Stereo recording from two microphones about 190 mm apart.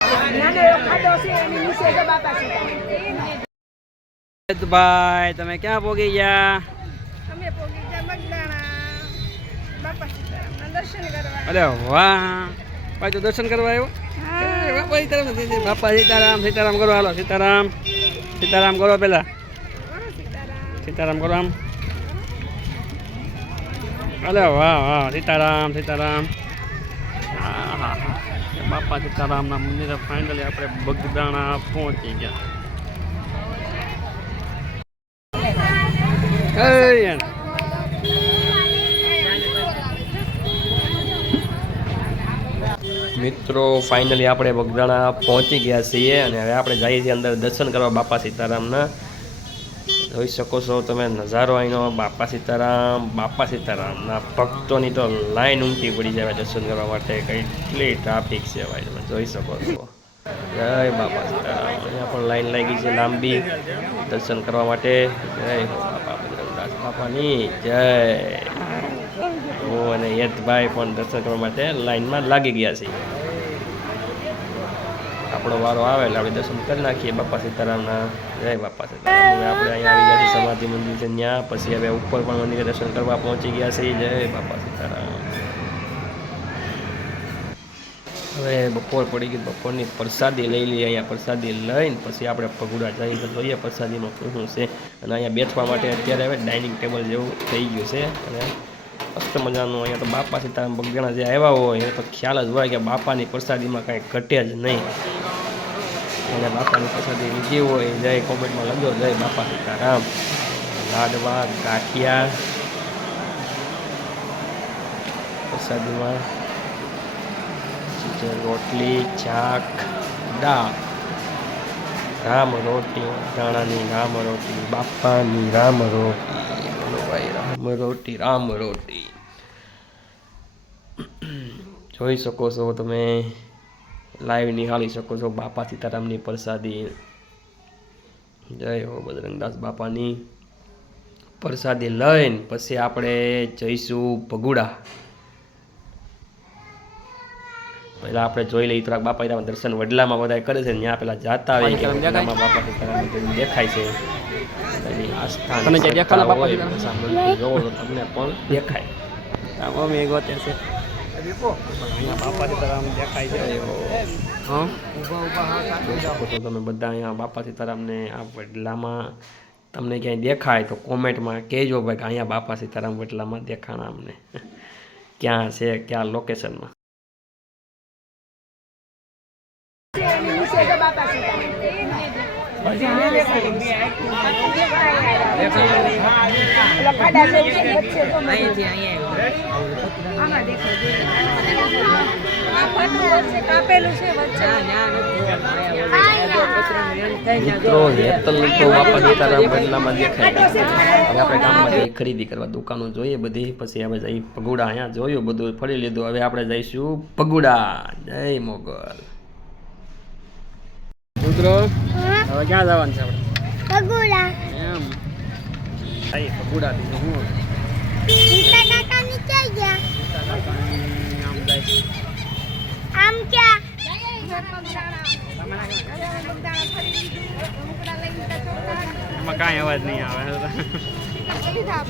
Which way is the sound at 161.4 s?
15° right (ahead or behind).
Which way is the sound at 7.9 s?
10° right (ahead or behind).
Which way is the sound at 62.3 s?
Centre (ahead or behind).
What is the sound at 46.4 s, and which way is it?
Speech, 10° left (ahead or behind).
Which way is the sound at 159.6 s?
15° right (ahead or behind).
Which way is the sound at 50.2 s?
Centre (ahead or behind).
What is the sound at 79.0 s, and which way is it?
A child's voice, 10° left (ahead or behind).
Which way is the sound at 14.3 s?
25° right (ahead or behind).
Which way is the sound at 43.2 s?
5° left (ahead or behind).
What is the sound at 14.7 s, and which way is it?
Speech, centre (ahead or behind).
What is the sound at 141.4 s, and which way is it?
Speech, 5° left (ahead or behind).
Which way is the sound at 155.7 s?
35° right (ahead or behind).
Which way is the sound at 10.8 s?
5° right (ahead or behind).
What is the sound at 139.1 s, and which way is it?
Speech, centre (ahead or behind).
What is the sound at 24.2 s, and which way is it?
Speech, 5° right (ahead or behind).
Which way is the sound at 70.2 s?
5° left (ahead or behind).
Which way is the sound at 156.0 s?
20° right (ahead or behind).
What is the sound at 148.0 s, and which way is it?
Speech, 10° left (ahead or behind).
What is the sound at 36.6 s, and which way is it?
Speech, 5° right (ahead or behind).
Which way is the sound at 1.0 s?
25° left (ahead or behind).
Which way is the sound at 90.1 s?
5° left (ahead or behind).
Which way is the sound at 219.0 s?
20° right (ahead or behind).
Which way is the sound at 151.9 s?
20° right (ahead or behind).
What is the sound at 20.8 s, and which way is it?
Speech, 5° right (ahead or behind).